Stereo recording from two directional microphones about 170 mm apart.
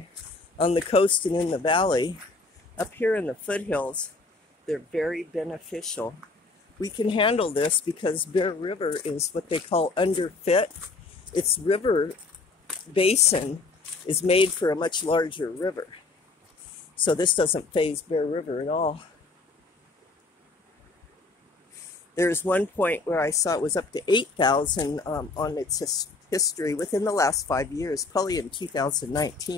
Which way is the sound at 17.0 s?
30° left (ahead or behind).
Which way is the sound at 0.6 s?
30° left (ahead or behind).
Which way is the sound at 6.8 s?
25° left (ahead or behind).